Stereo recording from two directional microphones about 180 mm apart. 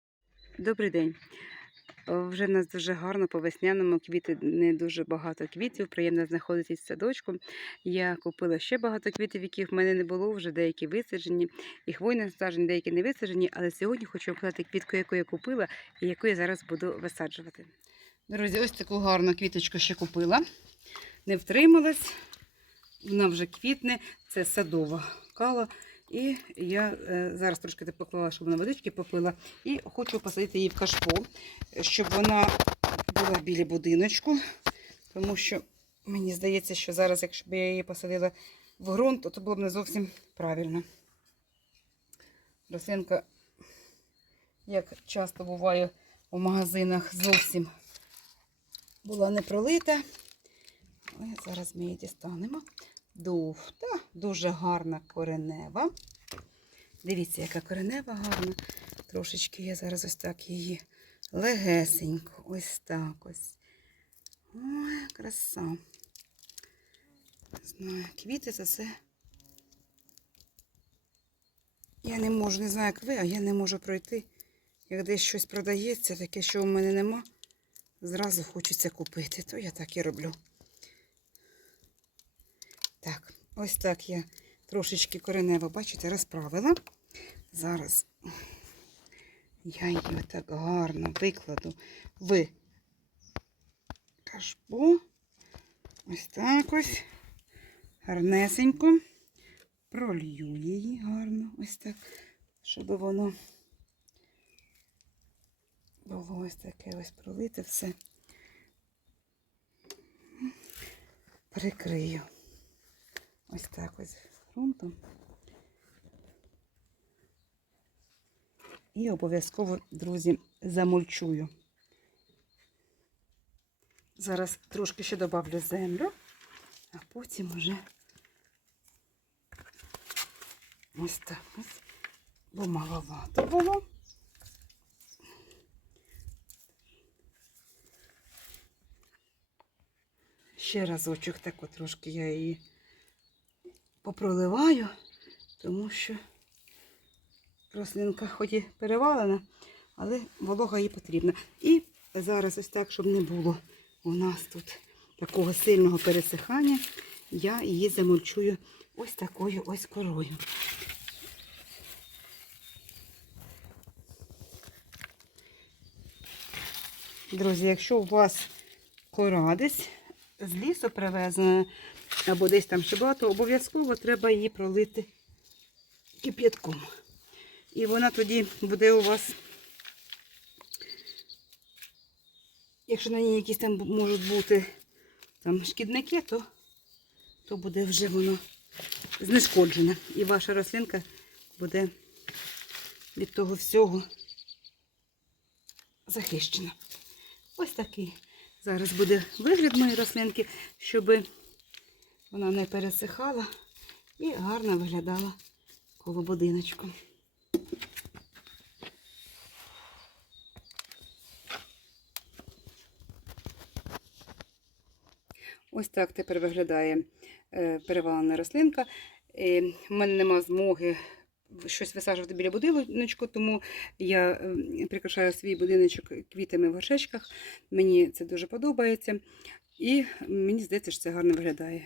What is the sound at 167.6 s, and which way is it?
A woman's voice, 35° left (ahead or behind).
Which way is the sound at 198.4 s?
45° left (ahead or behind).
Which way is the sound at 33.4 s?
60° right (ahead or behind).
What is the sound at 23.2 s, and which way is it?
Speech, 45° right (ahead or behind).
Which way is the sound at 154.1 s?
20° left (ahead or behind).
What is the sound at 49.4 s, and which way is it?
Speech, 40° right (ahead or behind).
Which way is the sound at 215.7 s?
45° left (ahead or behind).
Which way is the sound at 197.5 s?
25° left (ahead or behind).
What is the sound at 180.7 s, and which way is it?
Patter, 60° left (ahead or behind).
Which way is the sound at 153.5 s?
30° left (ahead or behind).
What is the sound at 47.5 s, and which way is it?
Speech, 40° right (ahead or behind).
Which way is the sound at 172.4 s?
60° left (ahead or behind).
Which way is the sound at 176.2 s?
35° left (ahead or behind).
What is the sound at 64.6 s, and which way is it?
Speech, 60° right (ahead or behind).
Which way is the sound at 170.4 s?
25° left (ahead or behind).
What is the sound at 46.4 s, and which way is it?
Speech, 45° right (ahead or behind).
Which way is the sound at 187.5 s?
40° left (ahead or behind).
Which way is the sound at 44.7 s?
40° right (ahead or behind).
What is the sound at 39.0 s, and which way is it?
Speech, 30° right (ahead or behind).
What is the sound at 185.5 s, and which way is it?
Speech, 40° left (ahead or behind).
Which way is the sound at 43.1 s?
35° right (ahead or behind).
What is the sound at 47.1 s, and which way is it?
Dishes, 30° right (ahead or behind).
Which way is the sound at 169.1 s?
45° left (ahead or behind).